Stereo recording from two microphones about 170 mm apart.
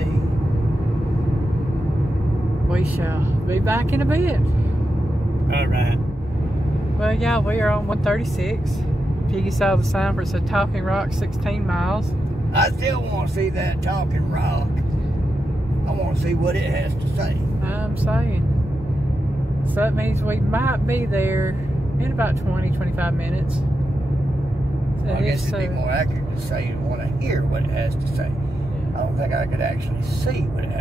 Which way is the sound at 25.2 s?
Centre (ahead or behind).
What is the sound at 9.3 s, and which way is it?
Speech, centre (ahead or behind).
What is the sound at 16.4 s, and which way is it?
Speech, 80° right.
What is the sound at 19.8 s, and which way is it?
Speech, 15° right (ahead or behind).